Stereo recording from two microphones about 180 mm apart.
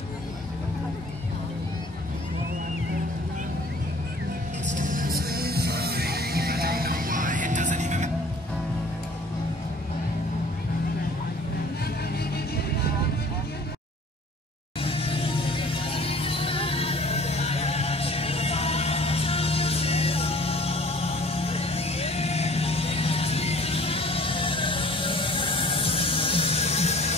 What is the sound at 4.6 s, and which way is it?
Music, 45° right (ahead or behind).